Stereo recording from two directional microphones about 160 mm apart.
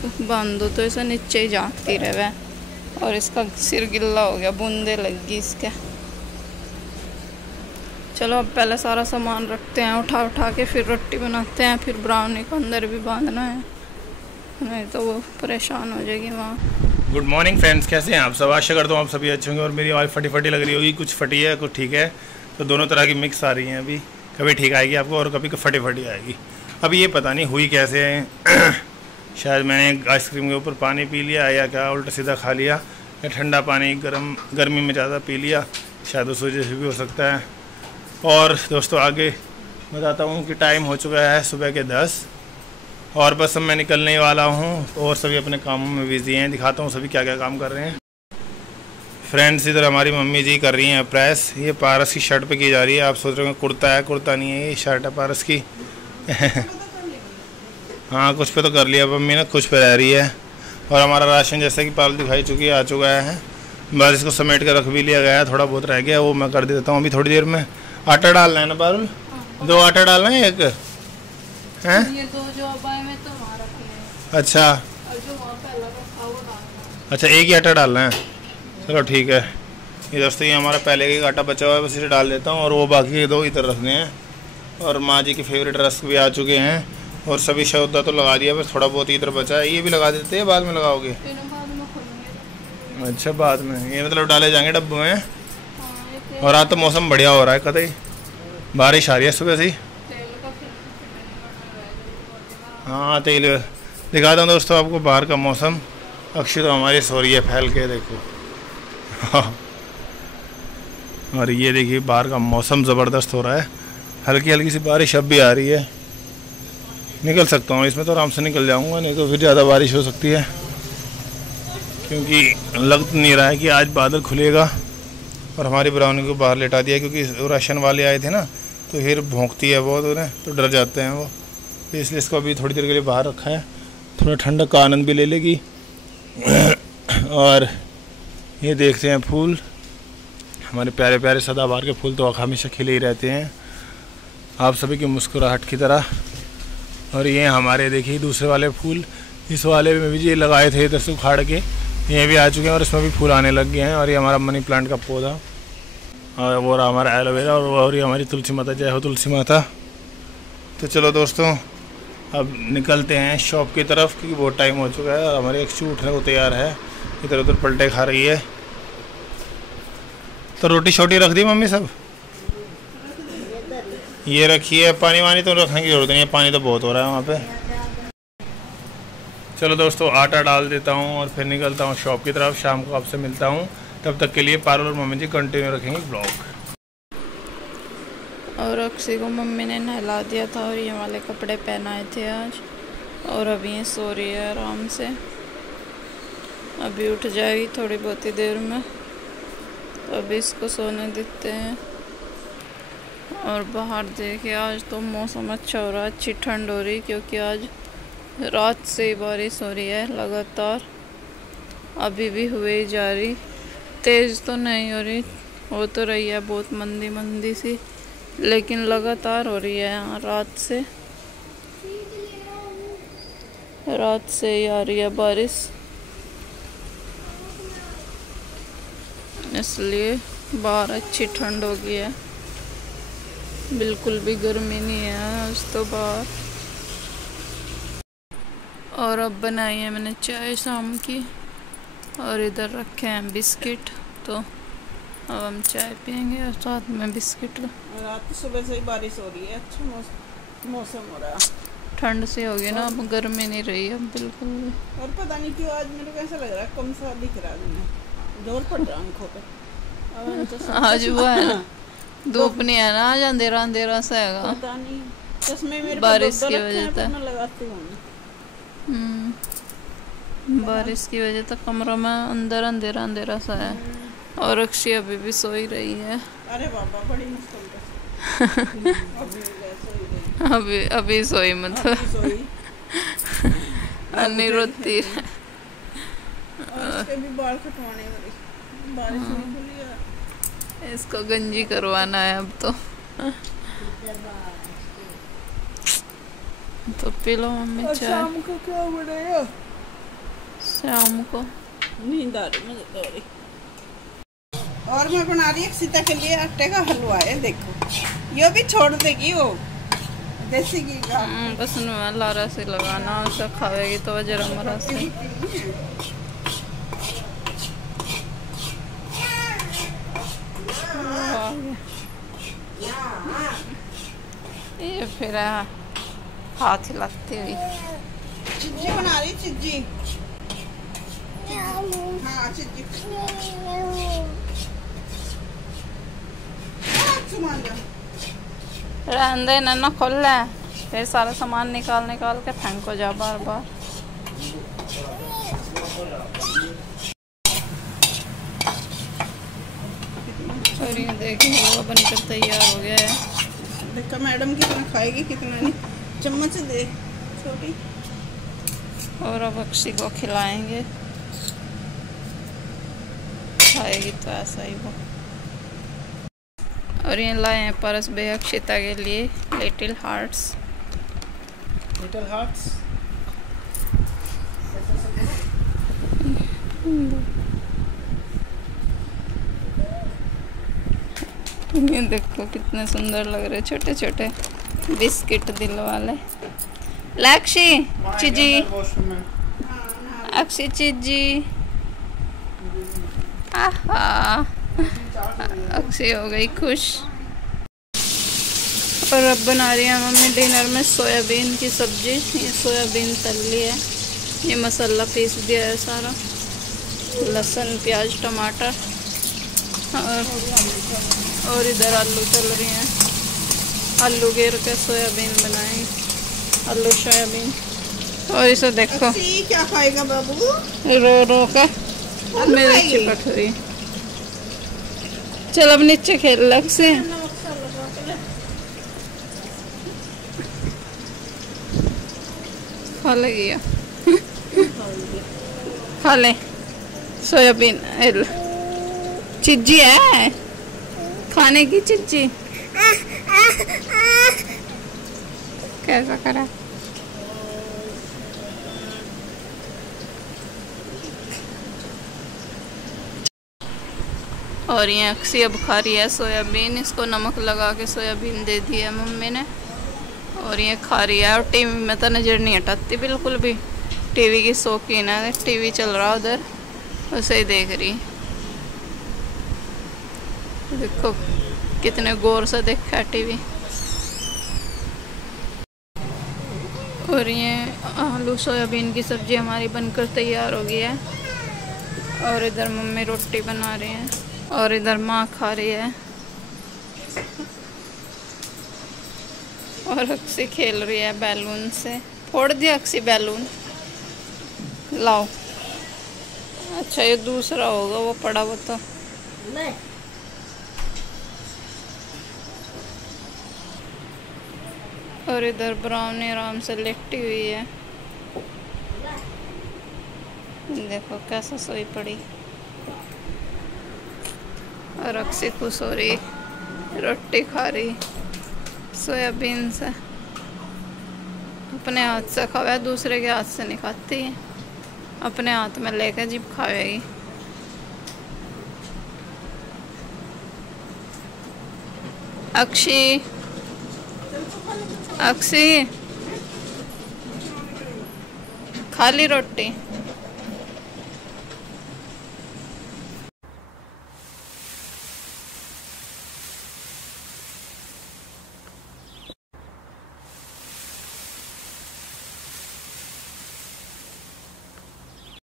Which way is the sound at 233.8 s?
25° right (ahead or behind).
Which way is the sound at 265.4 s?
30° left (ahead or behind).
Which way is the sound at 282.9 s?
5° right (ahead or behind).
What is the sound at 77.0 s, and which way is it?
A man's voice, 10° left (ahead or behind).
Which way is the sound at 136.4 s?
55° right (ahead or behind).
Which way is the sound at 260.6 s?
30° left (ahead or behind).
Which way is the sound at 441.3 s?
60° right (ahead or behind).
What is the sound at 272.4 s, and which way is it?
Speech, 5° left (ahead or behind).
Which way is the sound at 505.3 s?
5° right (ahead or behind).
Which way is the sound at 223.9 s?
10° right (ahead or behind).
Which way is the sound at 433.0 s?
75° right (ahead or behind).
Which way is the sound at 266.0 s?
30° left (ahead or behind).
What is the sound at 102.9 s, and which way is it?
A man's voice, 30° right (ahead or behind).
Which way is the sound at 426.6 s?
55° right (ahead or behind).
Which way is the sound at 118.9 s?
45° right (ahead or behind).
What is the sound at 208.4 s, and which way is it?
Speech, centre (ahead or behind).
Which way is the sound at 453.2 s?
50° right (ahead or behind).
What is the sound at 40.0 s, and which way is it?
A man's voice, 20° right (ahead or behind).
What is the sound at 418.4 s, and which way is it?
Speech, 20° right (ahead or behind).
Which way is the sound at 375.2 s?
15° right (ahead or behind).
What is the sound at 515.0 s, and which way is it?
A woman's voice, centre (ahead or behind).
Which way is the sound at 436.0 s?
30° right (ahead or behind).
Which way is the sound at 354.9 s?
50° right (ahead or behind).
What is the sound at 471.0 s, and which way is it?
Speech, 10° right (ahead or behind).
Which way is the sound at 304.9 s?
55° right (ahead or behind).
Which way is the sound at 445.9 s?
90° right.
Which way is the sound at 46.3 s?
5° right (ahead or behind).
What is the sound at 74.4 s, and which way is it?
A man's voice, 25° left (ahead or behind).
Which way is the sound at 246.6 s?
15° left (ahead or behind).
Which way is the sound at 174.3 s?
Centre (ahead or behind).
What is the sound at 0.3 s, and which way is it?
Speech, centre (ahead or behind).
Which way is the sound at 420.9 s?
50° right (ahead or behind).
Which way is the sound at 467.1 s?
10° right (ahead or behind).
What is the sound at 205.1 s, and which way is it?
Speech, 15° right (ahead or behind).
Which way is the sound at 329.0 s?
75° right (ahead or behind).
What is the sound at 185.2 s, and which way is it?
Speech, 5° right (ahead or behind).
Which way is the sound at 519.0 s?
10° right (ahead or behind).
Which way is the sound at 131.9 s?
10° right (ahead or behind).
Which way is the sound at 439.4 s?
55° right (ahead or behind).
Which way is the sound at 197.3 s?
5° right (ahead or behind).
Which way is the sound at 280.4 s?
Centre (ahead or behind).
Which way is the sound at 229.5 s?
5° left (ahead or behind).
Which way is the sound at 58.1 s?
5° right (ahead or behind).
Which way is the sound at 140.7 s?
5° left (ahead or behind).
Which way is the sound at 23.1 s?
10° right (ahead or behind).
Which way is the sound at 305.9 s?
80° right.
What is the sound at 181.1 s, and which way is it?
Speech, 25° right (ahead or behind).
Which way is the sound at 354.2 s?
35° right (ahead or behind).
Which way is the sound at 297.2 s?
25° left (ahead or behind).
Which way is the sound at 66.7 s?
20° right (ahead or behind).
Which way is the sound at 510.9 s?
Centre (ahead or behind).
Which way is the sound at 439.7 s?
45° right (ahead or behind).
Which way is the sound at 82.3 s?
25° right (ahead or behind).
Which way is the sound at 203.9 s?
Centre (ahead or behind).